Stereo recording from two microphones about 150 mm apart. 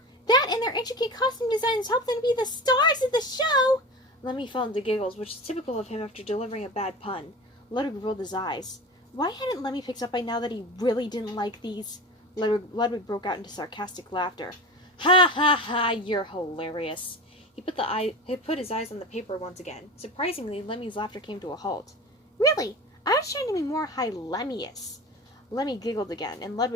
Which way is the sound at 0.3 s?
30° left (ahead or behind).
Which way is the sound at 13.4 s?
30° left (ahead or behind).